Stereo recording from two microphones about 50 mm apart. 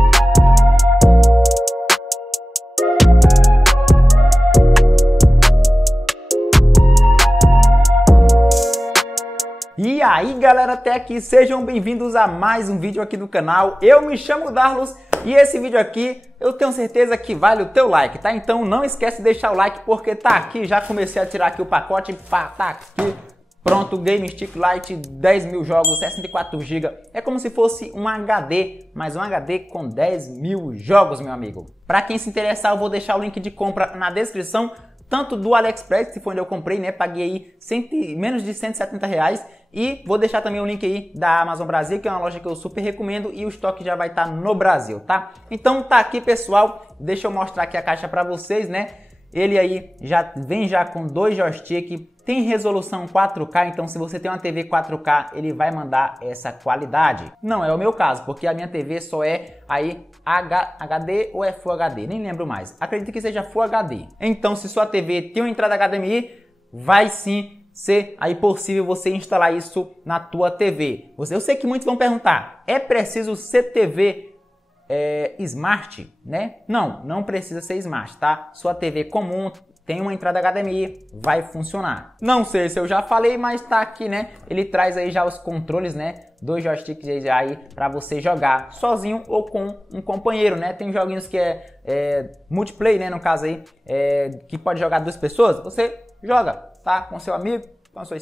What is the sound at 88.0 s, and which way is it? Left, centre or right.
Speech, right.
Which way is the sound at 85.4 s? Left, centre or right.
Centre.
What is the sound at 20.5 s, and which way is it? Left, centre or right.
Speech, centre.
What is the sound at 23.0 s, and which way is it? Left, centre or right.
Music, right.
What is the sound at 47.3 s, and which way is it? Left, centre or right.
Speech, centre.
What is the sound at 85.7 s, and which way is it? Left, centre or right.
Speech, centre.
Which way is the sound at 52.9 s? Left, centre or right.
Centre.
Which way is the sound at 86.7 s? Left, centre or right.
Right.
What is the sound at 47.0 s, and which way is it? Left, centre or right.
Speech, right.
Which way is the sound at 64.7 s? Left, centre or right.
Centre.